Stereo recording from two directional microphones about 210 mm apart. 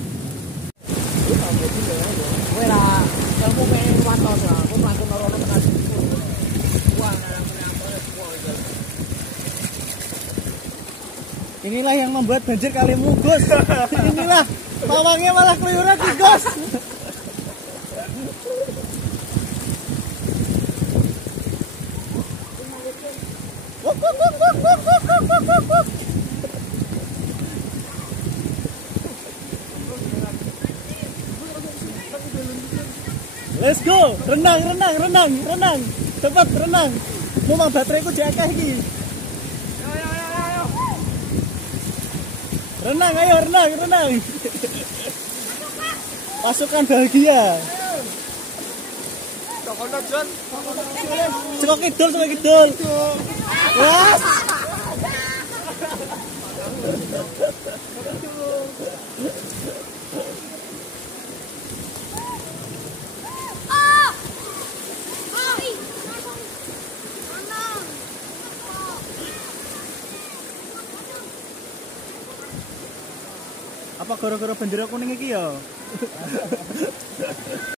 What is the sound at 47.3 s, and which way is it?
Speech, 15° right (ahead or behind).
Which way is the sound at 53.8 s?
20° right (ahead or behind).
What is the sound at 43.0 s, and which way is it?
Speech, 25° right (ahead or behind).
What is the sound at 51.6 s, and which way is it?
Speech, 25° right (ahead or behind).